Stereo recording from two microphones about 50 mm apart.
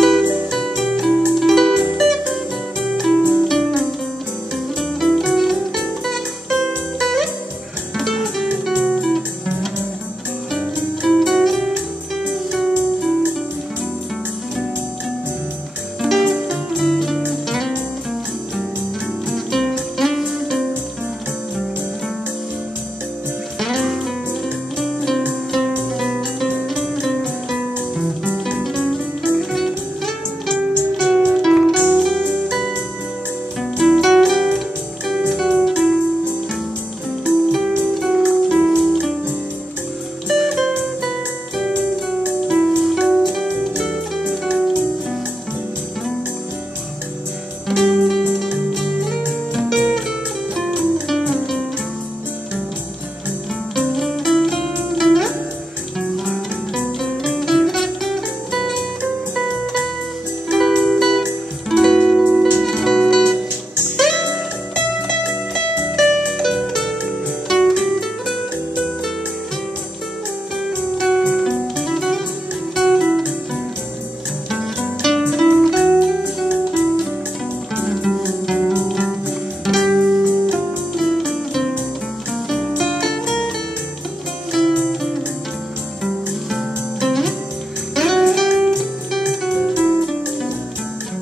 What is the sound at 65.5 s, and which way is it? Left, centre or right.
Music, centre.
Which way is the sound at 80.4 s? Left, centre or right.
Centre.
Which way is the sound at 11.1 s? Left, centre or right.
Centre.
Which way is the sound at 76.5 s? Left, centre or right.
Right.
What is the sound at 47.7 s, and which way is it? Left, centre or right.
Music, centre.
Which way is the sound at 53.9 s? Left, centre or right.
Centre.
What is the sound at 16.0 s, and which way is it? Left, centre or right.
Music, centre.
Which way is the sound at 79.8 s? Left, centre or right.
Centre.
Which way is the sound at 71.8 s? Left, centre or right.
Centre.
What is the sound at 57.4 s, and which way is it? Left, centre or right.
Music, centre.